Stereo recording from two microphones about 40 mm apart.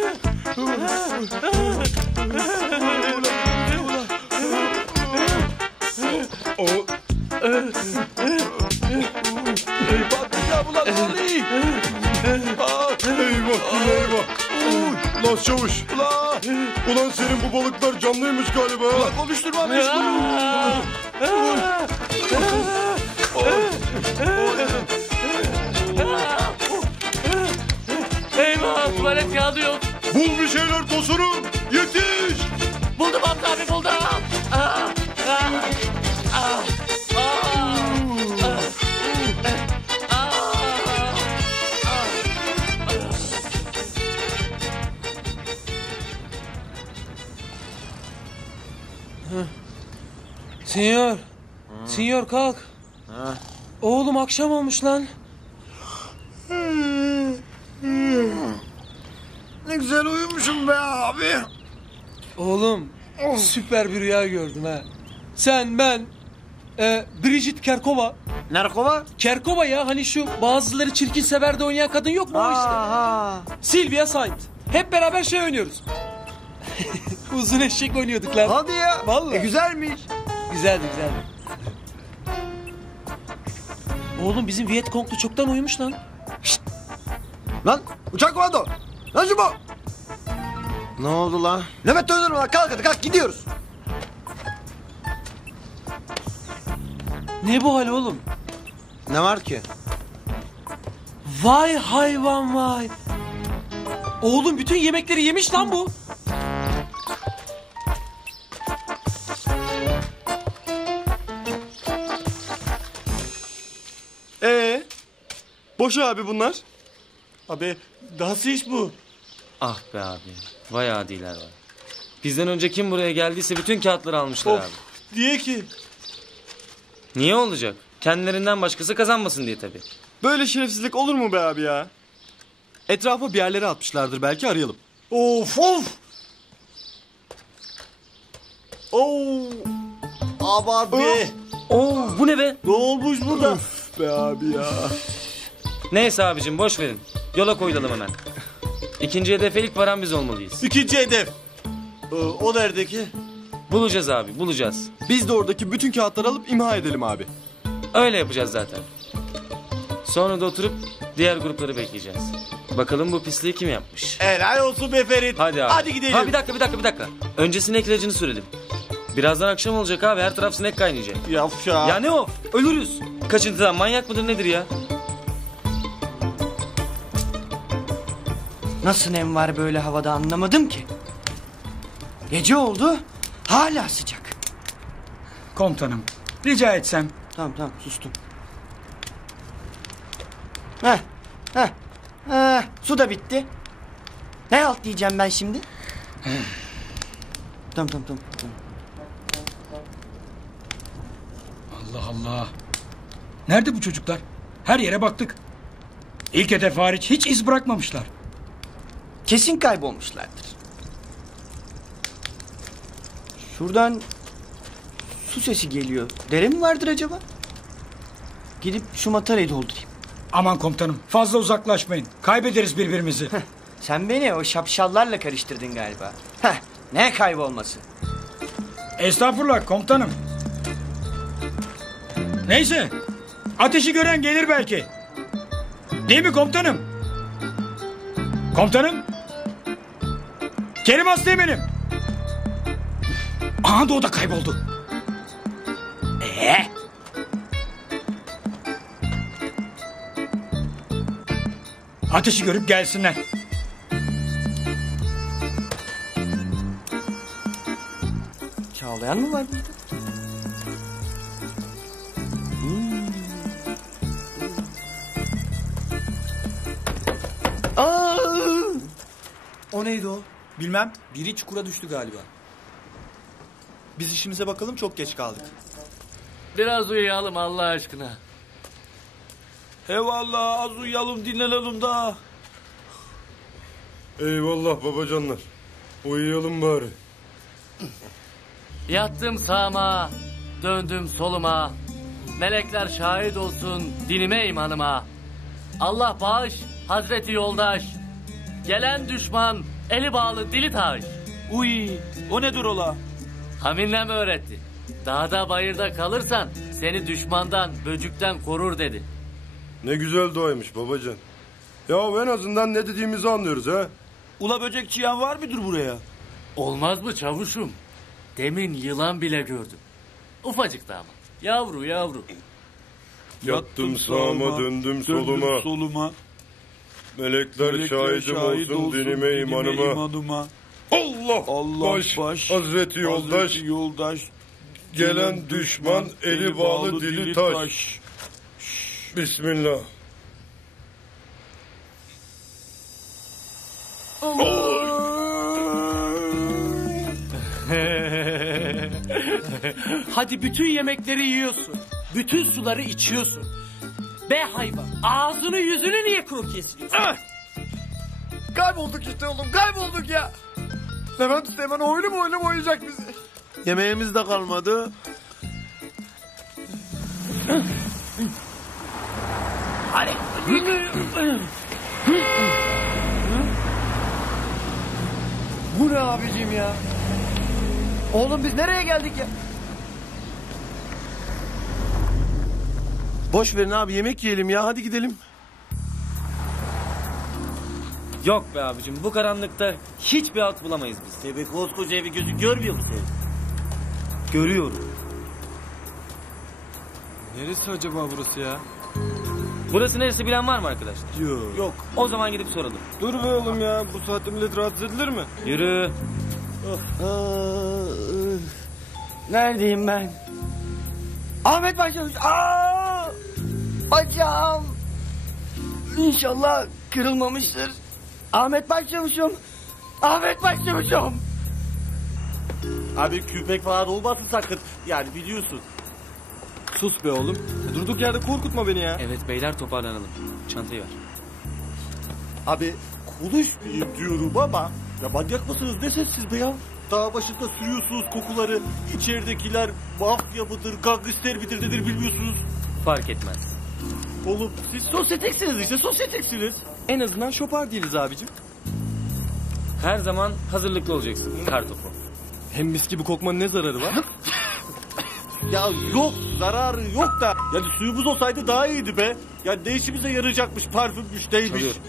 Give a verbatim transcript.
Patlayacağım ulan Ali. Eyvah eyvah. Ulan çavuş. Ulan senin bu balıklar canlıymış galiba. Ulan konuşturma meşgul. Eyvah, tuvalet kağıdı yok. Bul bir şeyler Tosunum, yetiş. Buldum Hamza abi, buldum. Aa, aa, aa, Sinyor, Sinyor kalk. Ha? Oğlum akşam olmuş lan. Ne güzel uyumuşum be abi. Oğlum oh. Süper bir rüya gördüm ha. Sen, ben, e, Bridget Kerkova. Nerkova? Kerkova ya, hani şu bazıları çirkin sever de oynayan kadın yok mu o işte. Ha. Sylvia Saint. Hep beraber şey oynuyoruz. Uzun eşek oynuyorduk lan. Hadi ya. Vallahi. E, güzelmiş. Güzeldi güzeldi. Oğlum bizim Vietkonglu çoktan uyumuş lan. Şşt. Lan uçak komando. Lan şu bu. Ne oldu lan? Nöbet döndürme lan, kalk hadi kalk gidiyoruz. Ne bu hal oğlum? Ne var ki? Vay hayvan vay. Oğlum bütün yemekleri yemiş lan bu. Ee, boş abi bunlar. Abi nasıl iş bu? Ah be abi, vay adiler var. Bizden önce kim buraya geldiyse bütün kağıtları almışlar of, abi. Niye ki? Niye olacak? Kendilerinden başkası kazanmasın diye tabii. Böyle şerefsizlik olur mu be abi ya? Etrafa bir yerlere atmışlardır, belki arayalım. Of of! Oo! Abi! Oo, bu ne be? Ne olmuş burada? Of be abi ya. Neyse abicim, boş verin. Yola koyulalım hemen. İkinci hedefe ilk varan biz olmalıyız. İkinci hedef. Ee, o nerede ki? Bulacağız abi, bulacağız. Biz de oradaki bütün kağıtları alıp imha edelim abi. Öyle yapacağız zaten. Sonra da oturup diğer grupları bekleyeceğiz. Bakalım bu pisliği kim yapmış? Helal olsun be Ferit. Hadi abi. Hadi gidelim. Ha bir dakika bir dakika bir dakika. Önce sinek ilacını sürelim. Birazdan akşam olacak abi, her taraf sinek kaynayacak. Yavşa. Ya ne o? Ölürüz. Kaçıntıdan manyak mıdır nedir ya? Nasıl nem var böyle havada anlamadım ki. Gece oldu, hala sıcak. Komutanım, rica etsem. Tamam tamam, sustum. Heh, heh, heh, su da bitti. Ne alt diyeceğim ben şimdi? Tamam tamam tamam. tamam. Allah Allah. Nerede bu çocuklar? Her yere baktık. İlk hedef hariç hiç iz bırakmamışlar. Kesin kaybolmuşlardır. Şuradan su sesi geliyor. Dere mi vardır acaba? Gidip şu matarayı doldurayım. Aman komutanım, fazla uzaklaşmayın. Kaybederiz birbirimizi. Sen beni o şapşallarla karıştırdın galiba. Heh, ne kaybolması? Estağfurullah komutanım. Neyse, Ateşi gören gelir belki. Değil mi komutanım? Komutanım? Kerim hastayım benim. Aha da o da kayboldu. Ee? Ateşi görüp gelsinler. Çağlayan mı var burada? Hmm. Aa! O neydi o? Bilmem. Biri çukura düştü galiba. Biz işimize bakalım, çok geç kaldık. Biraz uyuyalım Allah aşkına. Eyvallah, az uyuyalım, dinlenelim daha. Eyvallah babacanlar. Uyuyalım bari. Yattım sağıma, döndüm soluma. Melekler şahit olsun dinime imanıma. Allah bağış, Hazreti yoldaş. Gelen düşman, eli bağlı dili taş. Uy, o nedir ola? Haminlem öğretti. Dağda bayırda kalırsan seni düşmandan, böcükten korur dedi. Ne güzel duaymış babacan. Ya en azından ne dediğimizi anlıyoruz ha. Ula böcek çiyan var mıdır buraya? Olmaz mı çavuşum? Demin yılan bile gördüm. Ufacık da ama. Yavru yavru. Yattım sağıma, döndüm soluma. Döndüm soluma. Melekler, Melekler şahidim şahit olsun, olsun dinime, imanıma. imanıma. Allah, Allah baş, baş Hazreti yoldaş, Hazreti yoldaş. Gelen, gelen düşman, eli bağlı, bağlı dili taş. taş. Bismillah. Hadi bütün yemekleri yiyorsun. Bütün suları içiyorsun. Be hayvan, ağzını yüzünü niye kuru kesiyorsun? Ah! Kaybolduk işte oğlum, kaybolduk ya. Levent Süleyman oylum oylum oynayacak bizi. Yemeğimiz de kalmadı. Hadi. Bu ne abicim ya? Oğlum biz nereye geldik ya? Boş verin abi, yemek yiyelim ya, hadi gidelim. Yok be abicim, bu karanlıkta hiçbir alt bulamayız biz. Tabii koskoca evi gözü görmüyor musun? Görüyorum. Neresi acaba burası ya? Burası neresi bilen var mı arkadaşlar? Yok. Yok. O zaman gidip soralım. Dur be oğlum ya, bu saatte millet rahatsız edilir mi? Yürü. Of. Aa, neredeyim ben? Ahmet başlamış. Aa! Bacağım. İnşallah kırılmamıştır. Ahmet başlamışım. Ahmet başlamışım. Abi küpek falan olmasın sakın. Yani biliyorsun. Sus be oğlum. Durduk yerde korkutma beni ya. Evet beyler, toparlanalım. Çantayı ver. Abi konuşmayayım diyorum ama ya manyak mısınız, ne sessiz be ya? Dağ başında sürüyorsunuz kokuları. İçeridekiler mafya mıdır, gangster midir nedir bilmiyorsunuz. Fark etmez. Oğlum siz sosyetiksiniz işte, sosyetiksiniz. En azından şopar değiliz abicim. Her zaman hazırlıklı olacaksın kartopu. Hem mis gibi kokmanın ne zararı var? Ya yok, zararı yok da. Yani suyumuz olsaydı daha iyiydi be. Yani ne işimize yarayacakmış, parfümmüş, neymiş. Çalıyorum.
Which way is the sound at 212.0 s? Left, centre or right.
Left.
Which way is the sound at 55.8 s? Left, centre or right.
Centre.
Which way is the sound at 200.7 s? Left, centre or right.
Left.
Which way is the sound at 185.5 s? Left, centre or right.
Centre.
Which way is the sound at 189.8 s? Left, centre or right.
Centre.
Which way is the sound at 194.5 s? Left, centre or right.
Centre.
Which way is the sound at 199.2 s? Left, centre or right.
Centre.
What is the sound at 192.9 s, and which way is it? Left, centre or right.
Speech, centre.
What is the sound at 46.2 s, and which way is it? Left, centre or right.
Music, centre.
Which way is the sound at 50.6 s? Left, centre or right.
Centre.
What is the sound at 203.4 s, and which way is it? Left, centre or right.
Speech, centre.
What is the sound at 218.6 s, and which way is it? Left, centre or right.
A man's voice, centre.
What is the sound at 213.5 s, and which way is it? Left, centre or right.
Speech, centre.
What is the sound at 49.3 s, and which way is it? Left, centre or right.
Speech, centre.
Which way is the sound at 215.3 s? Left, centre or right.
Centre.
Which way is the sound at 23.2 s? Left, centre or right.
Centre.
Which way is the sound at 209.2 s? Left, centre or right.
Centre.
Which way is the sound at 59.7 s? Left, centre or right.
Centre.